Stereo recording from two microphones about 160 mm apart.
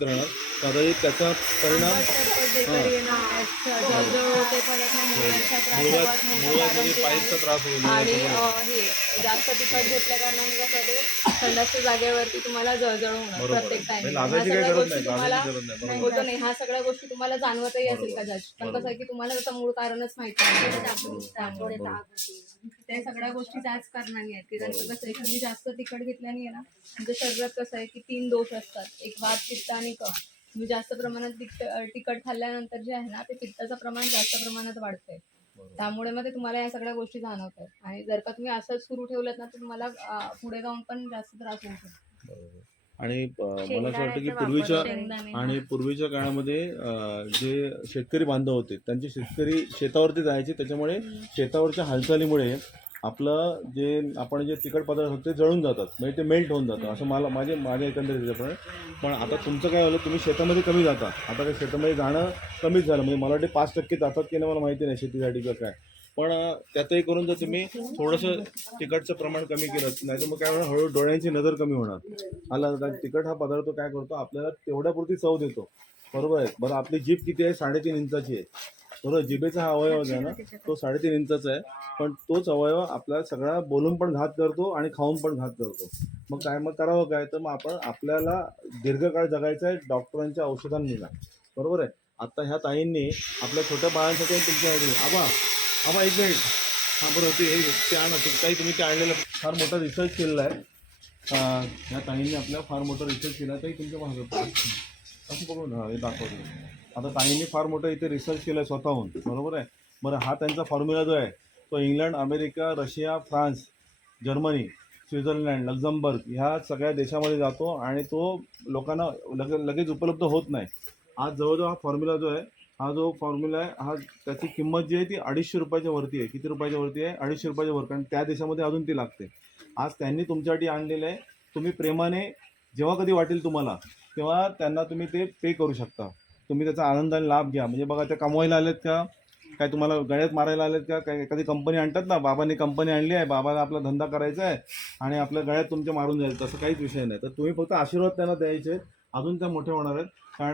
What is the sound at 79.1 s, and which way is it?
Speech, 25° left (ahead or behind).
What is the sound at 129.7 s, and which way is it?
Speech, 10° right (ahead or behind).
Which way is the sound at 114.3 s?
Centre (ahead or behind).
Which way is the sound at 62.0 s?
15° left (ahead or behind).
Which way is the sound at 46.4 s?
50° left (ahead or behind).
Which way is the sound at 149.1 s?
60° right (ahead or behind).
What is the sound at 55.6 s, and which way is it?
Speech, 10° left (ahead or behind).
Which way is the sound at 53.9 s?
10° left (ahead or behind).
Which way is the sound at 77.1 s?
35° left (ahead or behind).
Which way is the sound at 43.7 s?
15° right (ahead or behind).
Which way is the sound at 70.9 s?
65° left (ahead or behind).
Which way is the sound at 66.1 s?
90° left.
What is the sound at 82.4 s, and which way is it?
Speech, 25° left (ahead or behind).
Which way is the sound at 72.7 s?
15° left (ahead or behind).